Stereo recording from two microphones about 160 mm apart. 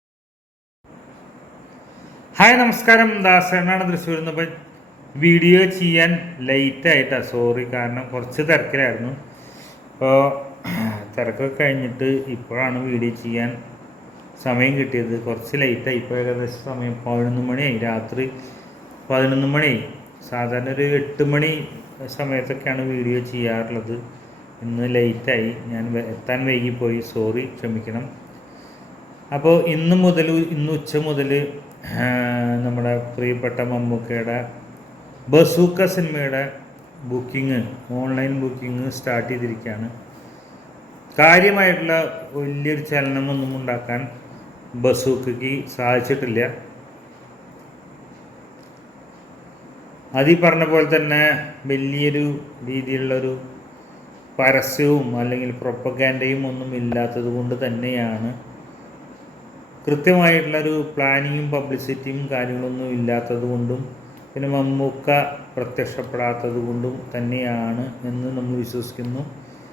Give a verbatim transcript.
Hi നമസ്കാരം, ദാസനാണ് തൃശ്ശൂരിൽ നിന്ന്. ഇപ്പം വീഡിയോ ചെയ്യാൻ ലേറ്റായിട്ടാണ്, സോറി. കാരണം കുറച്ച് തിരക്കിലായിരുന്നു. അപ്പോൾ തിരക്കൊക്കെ കഴിഞ്ഞിട്ട് ഇപ്പോഴാണ് വീഡിയോ ചെയ്യാൻ സമയം കിട്ടിയത്. കുറച്ച് ലേറ്റായി. ഇപ്പോൾ ഏകദേശം സമയം പതിനൊന്ന് മണിയായി, രാത്രി പതിനൊന്ന് മണിയായി. സാധാരണ ഒരു എട്ട് മണി സമയത്തൊക്കെയാണ് വീഡിയോ ചെയ്യാറുള്ളത്. ഇന്ന് ലേറ്റായി, ഞാൻ എത്താൻ വൈകിപ്പോയി, സോറി, ക്ഷമിക്കണം. അപ്പോൾ ഇന്ന് മുതൽ ഇന്ന് ഉച്ച മുതൽ നമ്മുടെ പ്രിയപ്പെട്ട മമ്മൂക്കയുടെ ബസൂക്ക സിനിമയുടെ ബുക്കിങ്, ഓൺലൈൻ ബുക്കിങ് സ്റ്റാർട്ട് ചെയ്തിരിക്കുകയാണ്. കാര്യമായിട്ടുള്ള വലിയൊരു ചലനമൊന്നും ഉണ്ടാക്കാൻ ബസൂക്കയ്ക്ക് സാധിച്ചിട്ടില്ല. അതീ പറഞ്ഞ പോലെ തന്നെ വലിയൊരു രീതിയിലുള്ളൊരു പരസ്യവും അല്ലെങ്കിൽ പ്രൊപ്പഗാൻഡയും ഒന്നും ഇല്ലാത്തത് കൊണ്ട് തന്നെയാണ്, കൃത്യമായിട്ടുള്ളൊരു പ്ലാനിങ്ങും പബ്ലിസിറ്റിയും കാര്യങ്ങളൊന്നും ഇല്ലാത്തത് കൊണ്ടും പിന്നെ മമ്മൂക്ക പ്രത്യക്ഷപ്പെടാത്തത് കൊണ്ടും തന്നെയാണ് എന്ന് നമ്മൾ വിശ്വസിക്കുന്നു.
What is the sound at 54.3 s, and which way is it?
A man's voice, 15° left (ahead or behind).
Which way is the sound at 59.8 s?
15° left (ahead or behind).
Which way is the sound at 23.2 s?
15° left (ahead or behind).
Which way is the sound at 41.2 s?
15° left (ahead or behind).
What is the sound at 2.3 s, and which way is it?
Speech, 15° left (ahead or behind).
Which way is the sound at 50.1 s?
15° left (ahead or behind).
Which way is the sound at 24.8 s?
15° left (ahead or behind).